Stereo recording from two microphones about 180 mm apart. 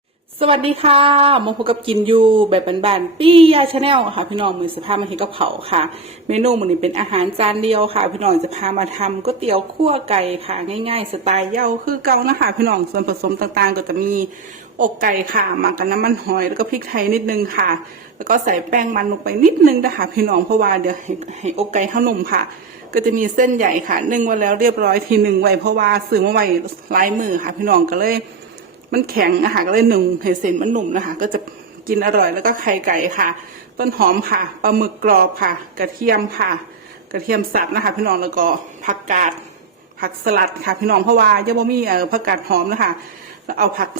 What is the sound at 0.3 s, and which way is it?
A woman's voice, 30° right (ahead or behind).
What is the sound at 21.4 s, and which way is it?
A woman's voice, 40° right (ahead or behind).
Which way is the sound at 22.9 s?
50° right (ahead or behind).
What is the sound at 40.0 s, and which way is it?
A woman's voice, 55° right (ahead or behind).